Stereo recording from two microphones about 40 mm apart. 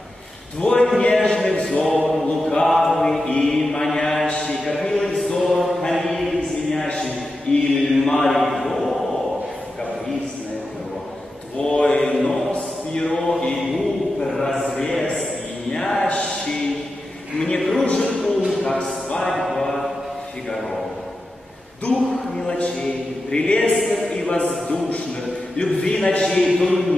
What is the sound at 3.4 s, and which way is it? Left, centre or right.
Mantra, centre.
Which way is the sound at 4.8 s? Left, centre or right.
Centre.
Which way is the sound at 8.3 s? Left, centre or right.
Centre.